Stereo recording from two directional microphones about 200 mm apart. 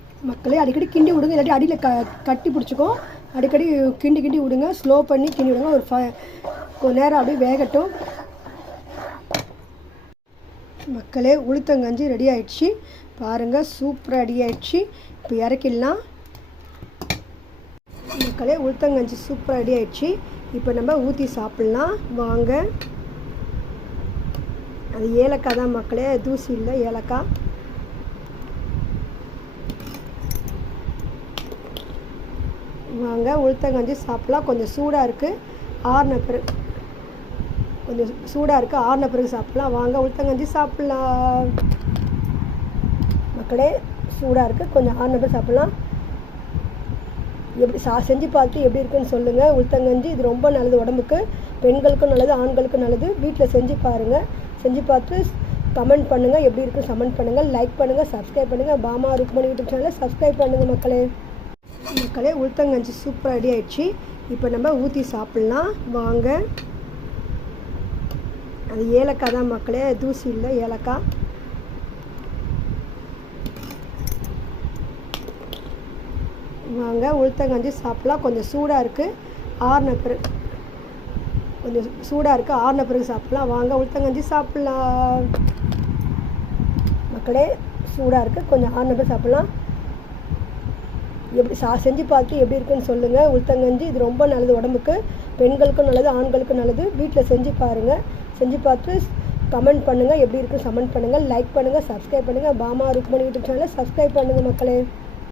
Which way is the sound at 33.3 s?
Centre (ahead or behind).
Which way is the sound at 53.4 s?
5° left (ahead or behind).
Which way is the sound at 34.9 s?
Centre (ahead or behind).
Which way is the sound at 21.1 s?
Centre (ahead or behind).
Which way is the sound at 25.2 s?
Centre (ahead or behind).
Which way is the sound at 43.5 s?
10° left (ahead or behind).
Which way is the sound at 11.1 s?
Centre (ahead or behind).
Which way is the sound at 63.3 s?
Centre (ahead or behind).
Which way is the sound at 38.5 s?
Centre (ahead or behind).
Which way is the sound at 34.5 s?
20° left (ahead or behind).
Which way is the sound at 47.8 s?
10° left (ahead or behind).